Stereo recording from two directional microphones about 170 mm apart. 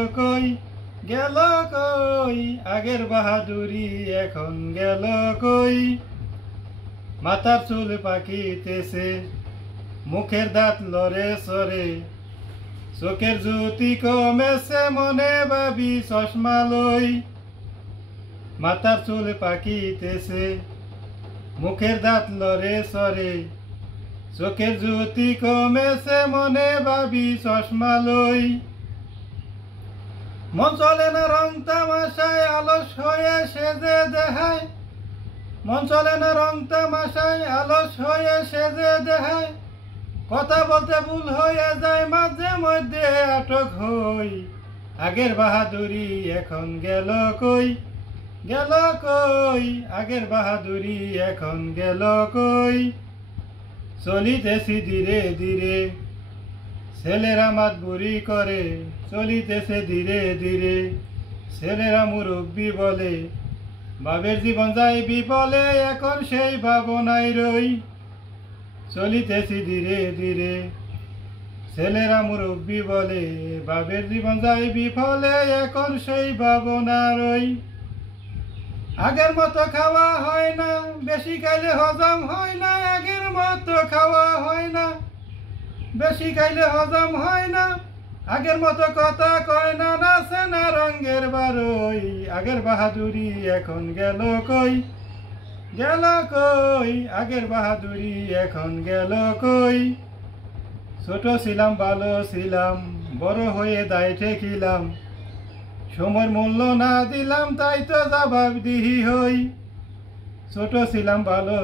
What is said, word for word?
কই গেল কই আগের বাহাদুরি এখন গেল কই মাথার চুল পাকিতেছে মুখের দাঁত লড়ে সরে চোখের জ্যোতি কমেছে মনে ভাবি চশমা লই মাথার চুল পাকিতেছে মুখের দাঁত লড়ে সরে চোখের জ্যোতি কমেছে মনে ভাবি চশমা লই মন চলে না রং তামাশায় আলস হয়ে সেজে দেখায় মন চলে না রং তামাশায় আলস হয়ে সেজে দেখায় কথা বলতে ভুল হয়ে যায় মাঝে মধ্যে আটক হই আগের বাহাদুরি এখন গেল কই গেল কই আগের বাহাদুরি এখন গেল কই চলিতেছি ধীরে ধীরে ছেলেরা মাত বুড়ি করে চলিতেছে ধীরে ধীরে ছেলেরা মুরব্বি বলে বাবের জীবন যাই বিপলে এখন সেই ভাবনাই রই চলিতেছি ধীরে ধীরে ছেলেরা মুরব্বি বলে বাবের জীবন যাই বিফলে এখন সেই ভাবনা রই আগের মতো খাওয়া হয় না বেশি খাইলে হজম হয় না আগের মতো খাওয়া হয় না বেশি খাইলে হজম হয় না আগের মতো কথা কয় না নাচে না রঙের বারই আগের বাহাদুরি এখন গেল কই গেল কই আগের বাহাদুরি এখন গেল কই ছোট ছিলাম ভালো ছিলাম বড় হয়ে দায় ঠেকিলাম সময় মূল্য না দিলাম তাই তো জবাব দিহি হই ছোট ছিলাম ভালো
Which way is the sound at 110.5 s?
25° left (ahead or behind).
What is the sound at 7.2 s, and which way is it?
Mantra, 20° left (ahead or behind).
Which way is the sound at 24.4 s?
25° left (ahead or behind).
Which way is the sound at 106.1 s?
20° left (ahead or behind).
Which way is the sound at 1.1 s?
25° left (ahead or behind).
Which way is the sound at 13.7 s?
25° left (ahead or behind).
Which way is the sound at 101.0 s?
25° left (ahead or behind).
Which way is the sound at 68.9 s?
25° left (ahead or behind).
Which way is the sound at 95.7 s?
25° left (ahead or behind).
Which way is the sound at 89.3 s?
20° left (ahead or behind).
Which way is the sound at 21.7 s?
20° left (ahead or behind).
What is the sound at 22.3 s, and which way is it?
Mantra, 25° left (ahead or behind).